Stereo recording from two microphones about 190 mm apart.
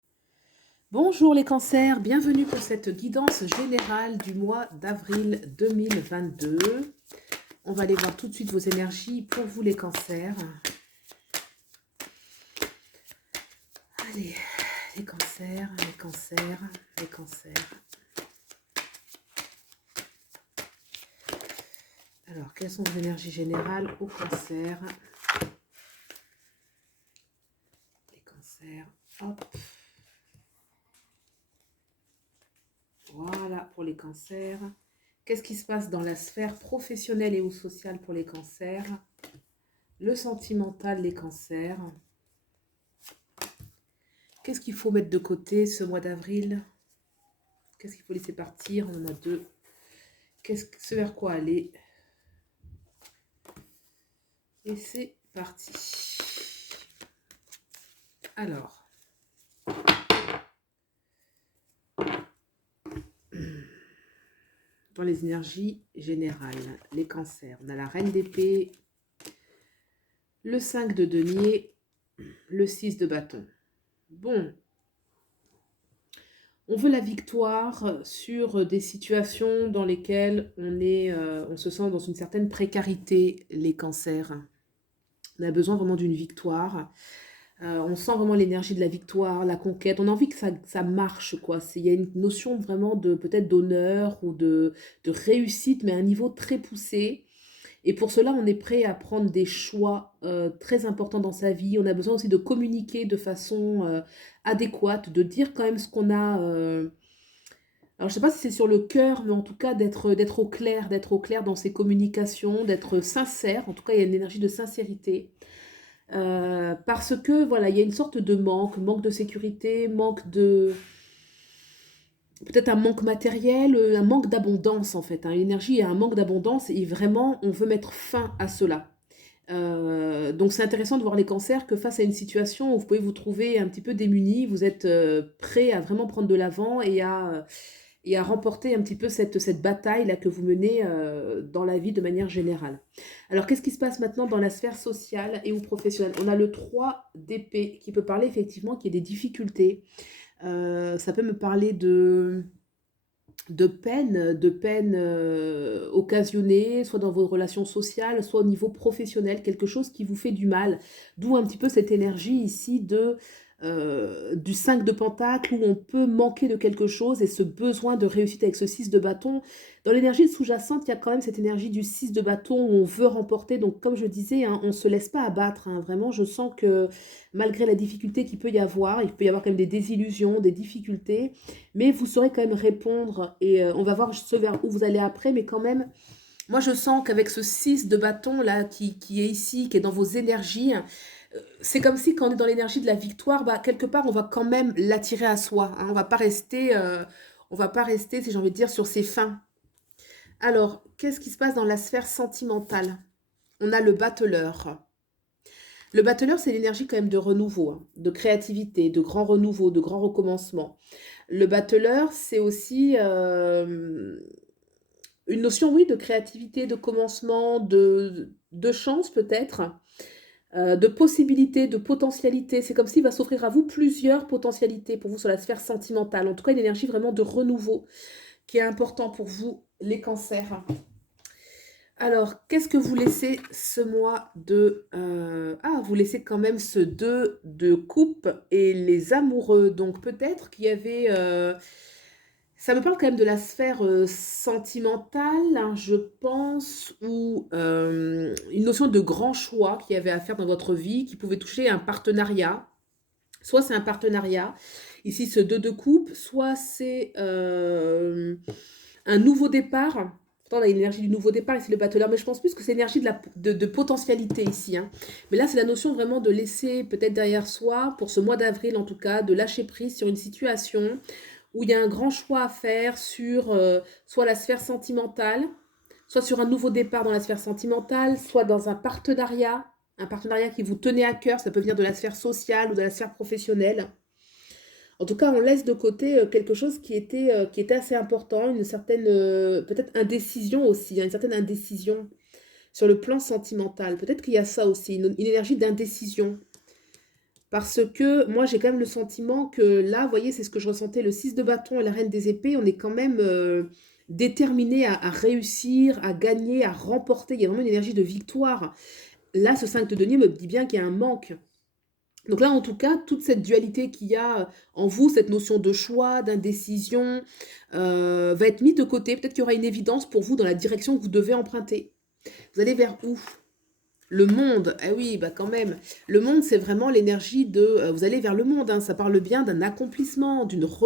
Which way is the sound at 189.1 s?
60° right (ahead or behind).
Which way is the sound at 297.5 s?
55° right (ahead or behind).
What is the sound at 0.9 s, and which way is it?
Speech, 30° right (ahead or behind).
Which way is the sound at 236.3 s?
65° right (ahead or behind).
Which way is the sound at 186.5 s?
60° right (ahead or behind).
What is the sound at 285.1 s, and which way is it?
Speech, 50° right (ahead or behind).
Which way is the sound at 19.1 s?
30° right (ahead or behind).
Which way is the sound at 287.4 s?
25° right (ahead or behind).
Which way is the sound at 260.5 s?
55° right (ahead or behind).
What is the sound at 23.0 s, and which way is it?
Speech, 50° right (ahead or behind).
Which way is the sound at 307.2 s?
55° right (ahead or behind).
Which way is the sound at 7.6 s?
60° right (ahead or behind).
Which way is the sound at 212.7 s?
55° right (ahead or behind).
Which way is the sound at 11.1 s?
30° right (ahead or behind).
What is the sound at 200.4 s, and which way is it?
Speech, 65° right (ahead or behind).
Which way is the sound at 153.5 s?
50° right (ahead or behind).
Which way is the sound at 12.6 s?
35° right (ahead or behind).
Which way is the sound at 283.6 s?
50° right (ahead or behind).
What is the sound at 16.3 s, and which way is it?
Speech, 25° right (ahead or behind).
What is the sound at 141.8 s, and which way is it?
Speech, 45° right (ahead or behind).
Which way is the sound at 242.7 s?
60° right (ahead or behind).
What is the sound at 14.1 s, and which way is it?
Speech, 55° right (ahead or behind).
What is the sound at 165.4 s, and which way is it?
Speech, 45° right (ahead or behind).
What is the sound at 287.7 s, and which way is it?
Speech, 45° right (ahead or behind).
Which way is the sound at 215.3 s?
55° right (ahead or behind).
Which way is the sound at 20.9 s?
35° right (ahead or behind).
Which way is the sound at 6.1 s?
55° right (ahead or behind).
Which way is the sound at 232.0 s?
60° right (ahead or behind).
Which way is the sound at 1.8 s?
55° right (ahead or behind).